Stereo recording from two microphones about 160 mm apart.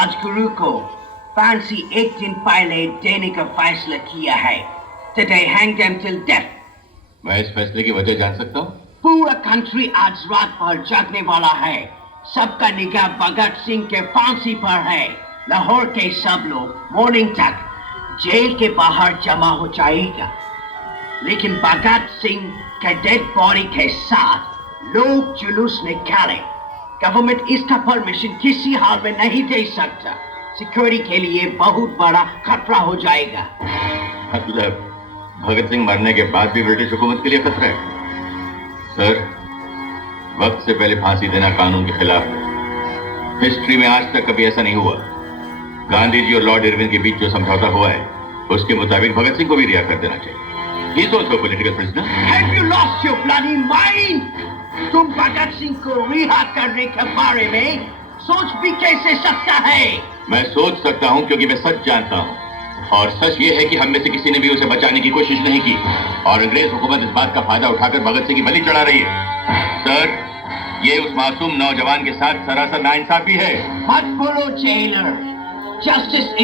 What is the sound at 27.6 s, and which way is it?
A man's voice, 65° right (ahead or behind).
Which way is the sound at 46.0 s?
60° right (ahead or behind).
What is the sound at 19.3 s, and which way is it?
A man's voice, 35° right (ahead or behind).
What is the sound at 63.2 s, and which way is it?
A man's voice, 35° right (ahead or behind).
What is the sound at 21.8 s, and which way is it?
A man's voice, 70° right (ahead or behind).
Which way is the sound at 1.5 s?
75° right (ahead or behind).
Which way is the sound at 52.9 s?
50° right (ahead or behind).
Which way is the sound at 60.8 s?
60° right (ahead or behind).